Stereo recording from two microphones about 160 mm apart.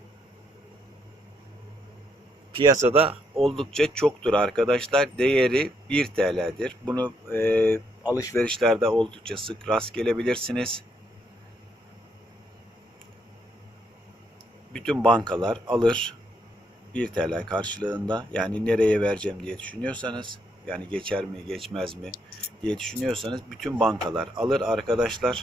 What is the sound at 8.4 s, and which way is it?
Speech, 5° left (ahead or behind).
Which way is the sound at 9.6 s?
5° left (ahead or behind).